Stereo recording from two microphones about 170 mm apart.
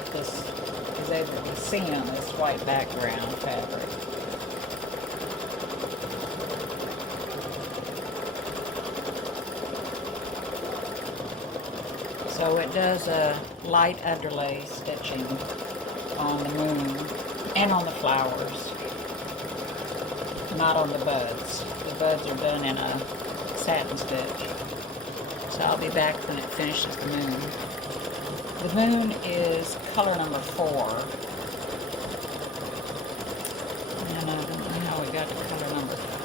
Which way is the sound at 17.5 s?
40° left (ahead or behind).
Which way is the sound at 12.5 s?
45° left (ahead or behind).